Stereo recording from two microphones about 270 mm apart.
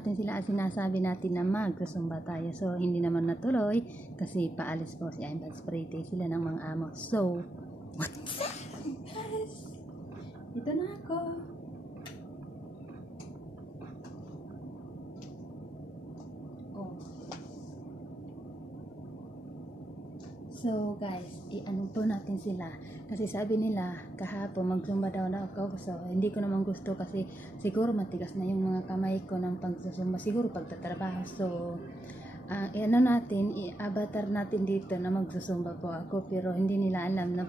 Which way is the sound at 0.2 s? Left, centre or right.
Centre.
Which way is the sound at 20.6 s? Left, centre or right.
Centre.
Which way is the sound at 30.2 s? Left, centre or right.
Centre.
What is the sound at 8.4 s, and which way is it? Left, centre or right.
Sneeze, left.